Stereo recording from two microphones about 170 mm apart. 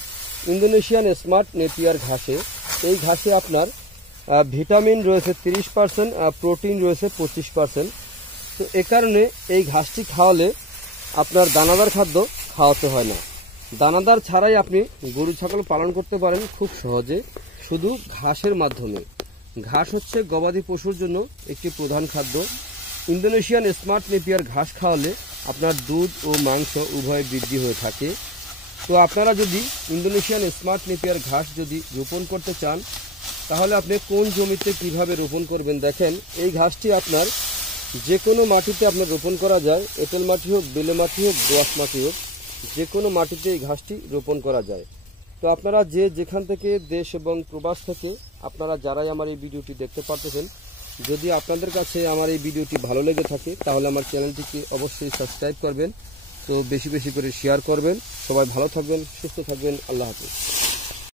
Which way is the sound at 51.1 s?
60° right (ahead or behind).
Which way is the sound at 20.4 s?
65° right (ahead or behind).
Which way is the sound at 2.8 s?
40° right (ahead or behind).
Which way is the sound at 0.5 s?
50° right (ahead or behind).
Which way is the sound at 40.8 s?
55° right (ahead or behind).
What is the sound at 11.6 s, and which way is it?
Speech, 30° right (ahead or behind).